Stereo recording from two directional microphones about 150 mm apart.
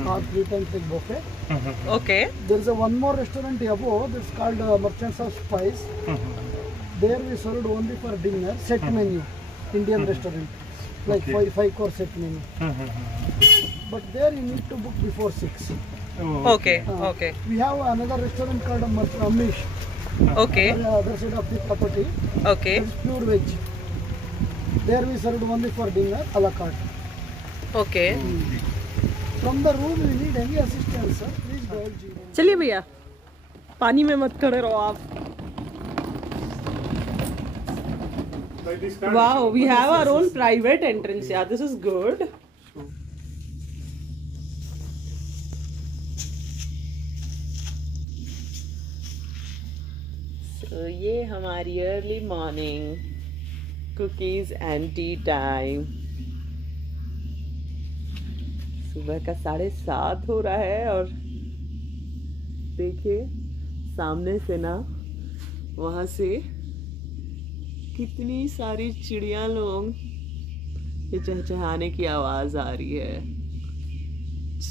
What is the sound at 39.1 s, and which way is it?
A woman's voice, 15° right (ahead or behind).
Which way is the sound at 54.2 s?
30° right (ahead or behind).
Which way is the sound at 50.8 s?
25° right (ahead or behind).